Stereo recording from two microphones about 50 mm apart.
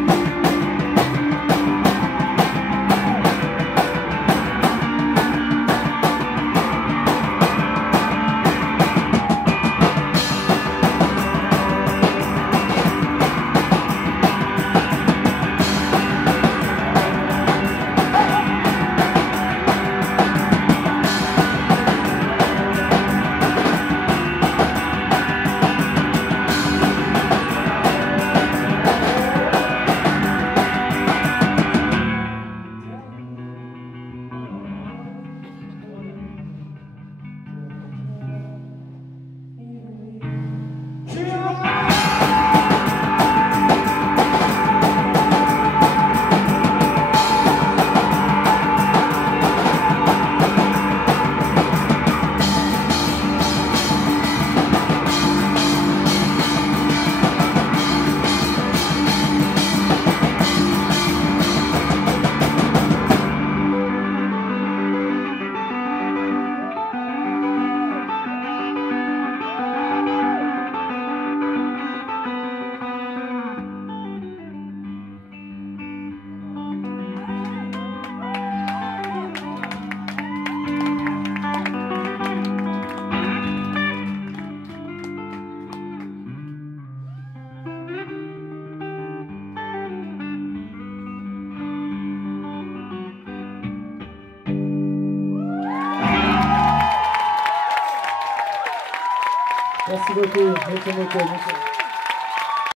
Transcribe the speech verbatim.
Merci beaucoup, merci beaucoup.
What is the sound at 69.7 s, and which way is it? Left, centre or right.
Music, centre.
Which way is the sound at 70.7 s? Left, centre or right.
Centre.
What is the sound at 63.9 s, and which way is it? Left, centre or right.
Music, centre.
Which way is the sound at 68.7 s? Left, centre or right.
Centre.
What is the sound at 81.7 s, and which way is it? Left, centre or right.
Music, centre.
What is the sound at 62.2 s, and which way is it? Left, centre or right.
Music, left.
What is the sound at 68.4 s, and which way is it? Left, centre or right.
Music, centre.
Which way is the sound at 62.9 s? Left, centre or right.
Left.